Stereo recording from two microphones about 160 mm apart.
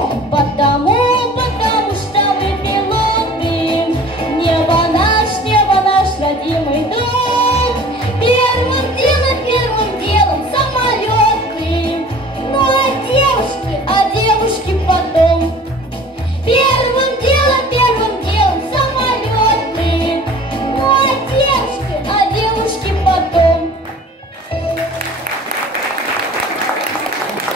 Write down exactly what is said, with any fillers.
Потому, потому что мы пилоты, небо наш, небо наш родимый дом. Первым делом, первым делом самолеты, ну а девушки, а девушки потом. Первым делом, первым делом самолеты, ну а девушки, а девушки потом.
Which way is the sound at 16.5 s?
30° left (ahead or behind).